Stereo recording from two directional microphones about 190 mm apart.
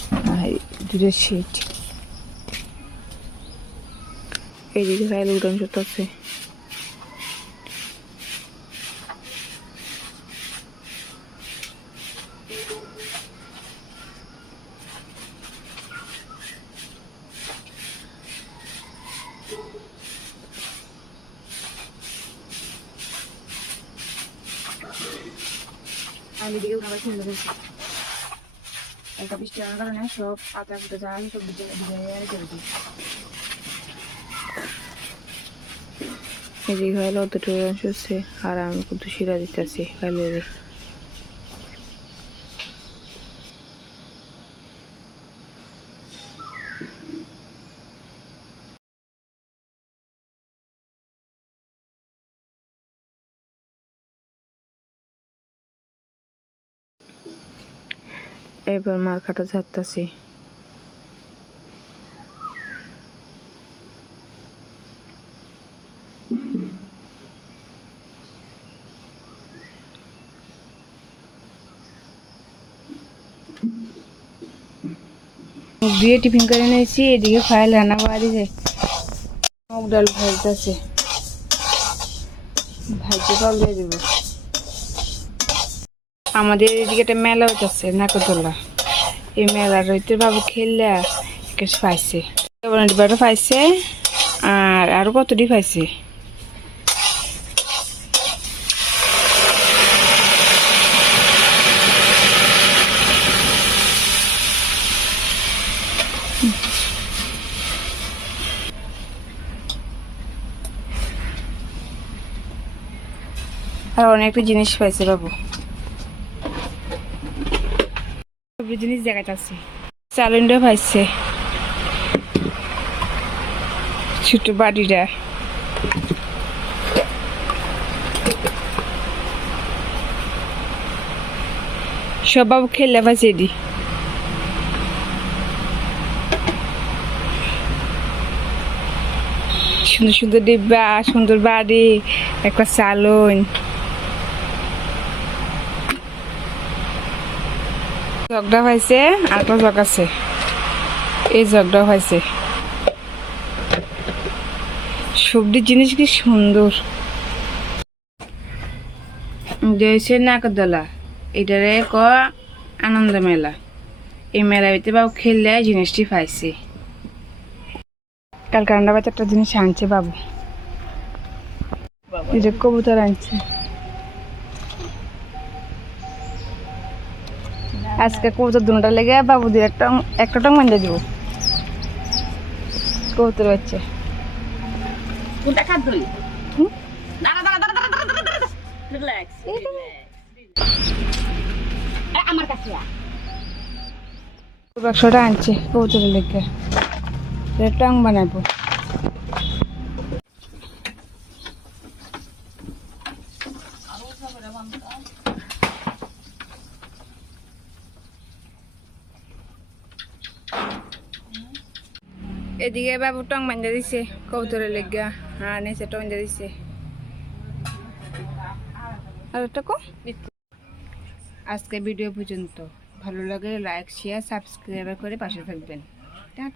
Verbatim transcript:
ভাই দূরের সিট এইদিকে ফাইল উঠান আছে আমি দিকে উঠাবার সুন্দর হয়েছে একটা বৃষ্টি হওয়ার কারণে সব পাতা ফুটে যায় সব দিকে করে দিই এদিকে হইলে অতটুকু অংশ হচ্ছে আর আমি কিন্তু শিরা দিতেছি হইলে এবার মার্কাটা ঝাড়তেছি দিয়ে টিফিন করে নিয়েছি এদিকে ফাইল রান্না করা দিয়েছে মুগ ডাল ভাজতেছে ভাজতে পারলে দেবো আমাদের এদিকে একটা মেলা হচ্ছে নাকরদোলা এই মেলা রইতে বাবু খেললে পাইছে ডিবাটা পাইছে আর আরো কতটি পাইছে আর অনেকটা জিনিস পাইছে বাবু জিনিস জায়গাটা আছে চালুনটা পাইছে ছোট বাড়িটা সব বাবু খেললে পাইছে এডি সুন্দর সুন্দর ডিব্বা সুন্দর বাড়ি একটা চালুন জগটা পাইছে আর একটা জগ আছে এই জগটা পাইছে সবজির জিনিস কি সুন্দর হচ্ছে নাকরদোলা এটারে ক আনন্দ মেলা এই মেলা ভিতরে বাবু খেললে জিনিসটি পাইছে কালকে রান্না বাচ্চা একটা জিনিস আনছে বাবু এটা কবুতর আনছে আজকে কবুতর দুটা লেগে বাবুদের একটা একটা টং মাঞ্জা দিব কবুতর বাচ্চা বাক্সটা আনছে কবুতরের লেগে টং বানাবো এদিকে বাবু টং বান্ধা দিছে কবুতরের লেগা আর নিচে টং বান্ধা দিছে আর একটা কো আজকে ভিডিও পর্যন্ত ভালো লাগলে লাইক শেয়ার সাবস্ক্রাইব করে পাশে থাকবেন।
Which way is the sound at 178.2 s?
10° left (ahead or behind).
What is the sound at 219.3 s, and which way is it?
Speech, 5° right (ahead or behind).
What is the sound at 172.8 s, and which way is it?
A woman's voice, 5° left (ahead or behind).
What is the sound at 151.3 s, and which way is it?
Speech, centre (ahead or behind).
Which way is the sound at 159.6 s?
Centre (ahead or behind).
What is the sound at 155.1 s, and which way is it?
Speech, centre (ahead or behind).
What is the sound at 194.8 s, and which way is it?
Speech, 5° left (ahead or behind).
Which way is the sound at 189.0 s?
75° left (ahead or behind).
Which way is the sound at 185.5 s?
90° left.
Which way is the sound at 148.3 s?
Centre (ahead or behind).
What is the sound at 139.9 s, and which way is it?
Speech, centre (ahead or behind).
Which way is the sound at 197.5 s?
10° left (ahead or behind).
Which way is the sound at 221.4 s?
5° left (ahead or behind).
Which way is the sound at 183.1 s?
Centre (ahead or behind).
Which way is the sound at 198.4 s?
30° left (ahead or behind).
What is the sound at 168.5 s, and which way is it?
A woman's voice, 10° left (ahead or behind).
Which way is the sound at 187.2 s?
85° left.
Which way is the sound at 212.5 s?
Centre (ahead or behind).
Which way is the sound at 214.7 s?
15° right (ahead or behind).